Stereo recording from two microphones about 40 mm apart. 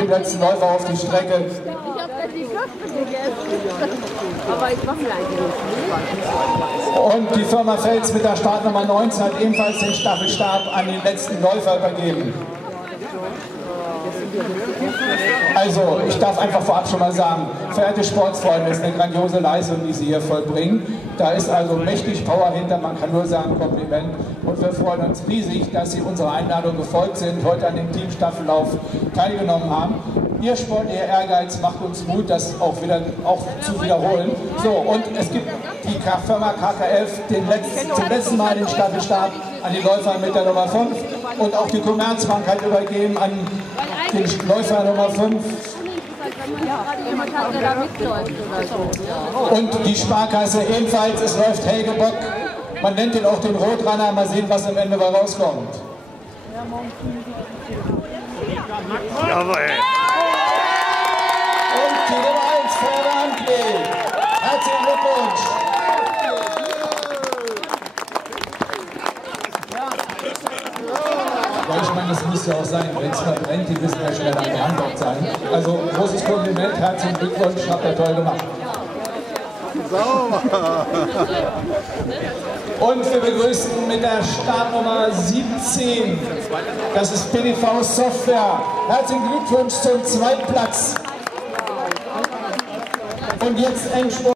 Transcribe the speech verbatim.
Die letzten Läufer auf die Strecke. Ich habe die Köpfe gegessen. Aber ich mache mir eigentlich. Und die Firma Fels mit der Startnummer neunzehn hat ebenfalls den Staffelstab an den letzten Läufer übergeben. Also, ich darf einfach vorab schon mal sagen, verehrte Sportsfreunde, es ist eine grandiose Leistung, die Sie hier vollbringen. Da ist also mächtig Power hinter, man kann nur sagen, Kompliment. Und wir freuen uns riesig, dass Sie unserer Einladung gefolgt sind, heute an dem Teamstaffellauf teilgenommen haben. Ihr Sport, Ihr Ehrgeiz macht uns Mut, das auch wieder auch zu wiederholen. So, und es gibt die Firma K K F den letzten, zum letzten Mal den Staffelstab an die Läufer mit der Nummer fünf und auch die Commerzbank hat übergeben an den Läufer Nummer fünf. Und die Sparkasse ebenfalls, es läuft Helge Bock. Man nennt ihn auch den Rotrunner, mal sehen, was am Ende bei rauskommt. Jawohl. Und die Nummer eins, Feuerwehr. Herzlichen Glückwunsch. Ja, ich meine, das muss ja auch sein, wenn es verbrennt, die müssen ja schnell an der Antwort sein. Also, großes Kompliment, herzlichen Glückwunsch, habt ihr toll gemacht. Und wir begrüßen mit der Startnummer siebzehn, das ist P D V Software. Herzlichen Glückwunsch zum zweiten Platz. Und jetzt Endspurt.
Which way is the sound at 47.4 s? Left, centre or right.
Left.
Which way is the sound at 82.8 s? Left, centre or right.
Centre.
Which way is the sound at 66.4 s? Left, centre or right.
Left.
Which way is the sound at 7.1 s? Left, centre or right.
Left.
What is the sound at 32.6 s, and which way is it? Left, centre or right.
A man's voice, centre.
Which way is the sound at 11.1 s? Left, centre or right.
Left.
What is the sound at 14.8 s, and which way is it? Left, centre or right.
A man's voice, left.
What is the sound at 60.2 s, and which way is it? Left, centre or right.
Crowd, centre.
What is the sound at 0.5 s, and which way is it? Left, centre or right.
A man's voice, left.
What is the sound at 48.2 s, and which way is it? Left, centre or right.
A man's voice, centre.